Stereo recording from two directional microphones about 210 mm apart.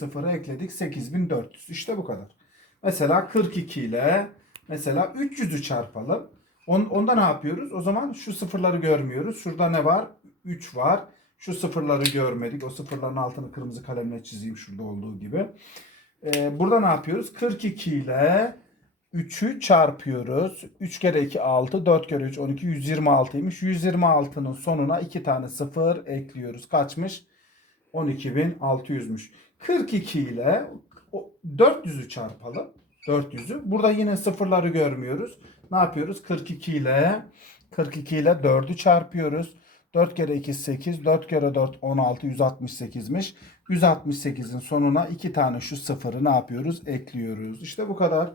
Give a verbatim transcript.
sıfırı ekledik. sekiz bin dört yüz. İşte bu kadar. Mesela kırk iki ile mesela üç yüzü çarpalım. Onda ne yapıyoruz? O zaman şu sıfırları görmüyoruz. Şurada ne var? üç var. Şu sıfırları görmedik. O sıfırların altını kırmızı kalemle çizeyim şurada olduğu gibi. Ee, burada ne yapıyoruz? kırk iki ile üçü çarpıyoruz. üç kere iki altı, dört kere üç on iki, yüz yirmi altıymış. yüz yirmi altının sonuna iki tane sıfır ekliyoruz. Kaçmış? on iki bin altı yüzmüş. kırk iki ile dört yüzü çarpalım. dört yüzü. Burada yine sıfırları görmüyoruz. Ne yapıyoruz? kırk iki ile kırk iki ile dördü çarpıyoruz. dört kere iki sekiz, dört kere dört on altı, yüz altmış sekizmiş. yüz altmış sekizin sonuna iki tane şu sıfırı ne yapıyoruz? Ekliyoruz. İşte bu kadar.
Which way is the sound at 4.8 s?
35° left (ahead or behind).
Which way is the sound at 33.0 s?
30° left (ahead or behind).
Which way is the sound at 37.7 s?
40° left (ahead or behind).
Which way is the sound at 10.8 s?
40° left (ahead or behind).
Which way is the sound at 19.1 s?
35° left (ahead or behind).